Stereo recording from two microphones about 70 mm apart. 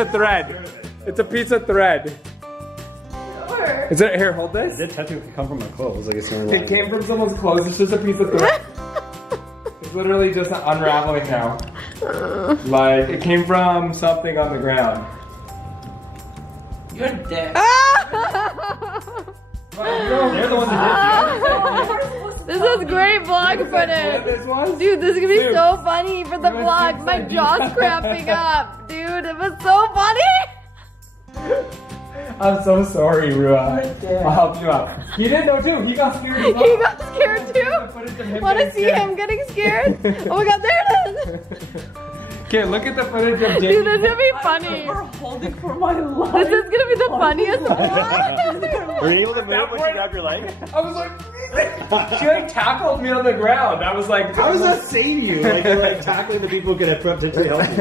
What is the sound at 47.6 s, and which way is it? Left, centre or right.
A woman's voice, right.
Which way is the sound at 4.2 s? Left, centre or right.
Left.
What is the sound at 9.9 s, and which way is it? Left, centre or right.
Speech, left.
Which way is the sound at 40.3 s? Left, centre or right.
Centre.